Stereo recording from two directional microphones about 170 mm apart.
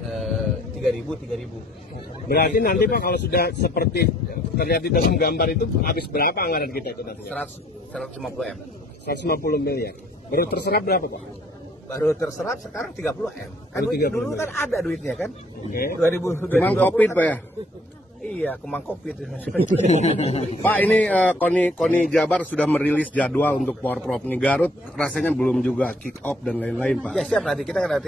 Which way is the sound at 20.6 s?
10° left (ahead or behind).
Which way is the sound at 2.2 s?
75° left (ahead or behind).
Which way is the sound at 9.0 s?
80° left.